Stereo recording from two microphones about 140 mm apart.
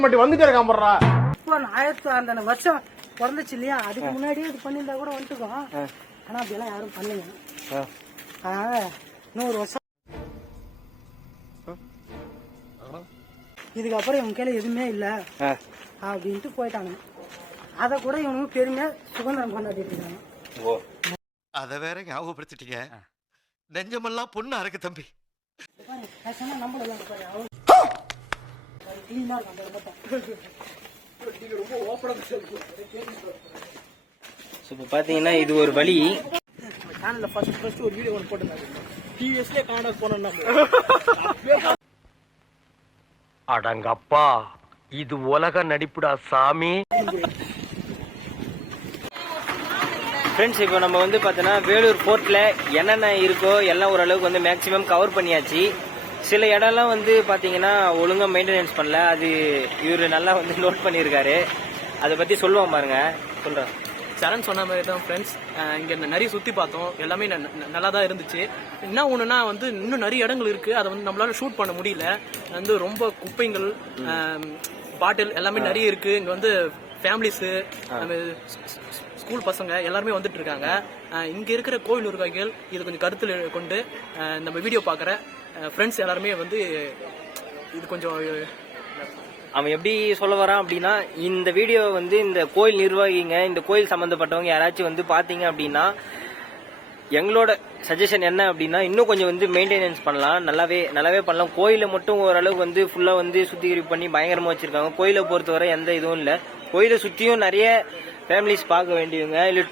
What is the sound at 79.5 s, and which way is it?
Speech, 20° left (ahead or behind).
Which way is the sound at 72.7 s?
20° left (ahead or behind).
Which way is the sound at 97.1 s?
10° right (ahead or behind).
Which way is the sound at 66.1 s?
25° left (ahead or behind).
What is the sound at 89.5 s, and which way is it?
A man's voice, 5° right (ahead or behind).